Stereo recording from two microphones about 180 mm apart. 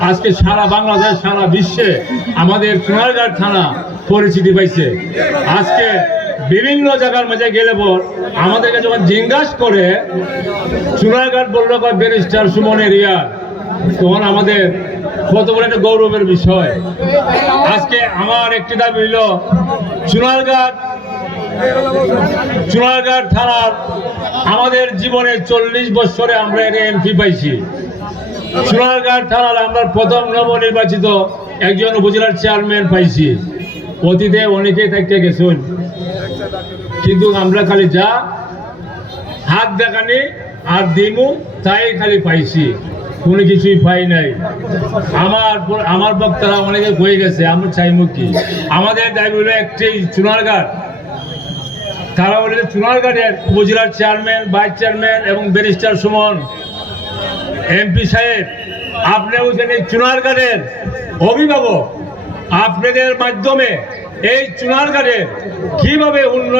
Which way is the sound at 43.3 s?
10° right (ahead or behind).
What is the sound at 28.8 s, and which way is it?
A man's voice, 15° right (ahead or behind).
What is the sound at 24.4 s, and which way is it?
A man's voice, 10° right (ahead or behind).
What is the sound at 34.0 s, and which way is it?
A man's voice, 10° right (ahead or behind).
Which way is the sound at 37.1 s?
10° right (ahead or behind).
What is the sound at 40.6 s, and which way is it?
A man's voice, 10° right (ahead or behind).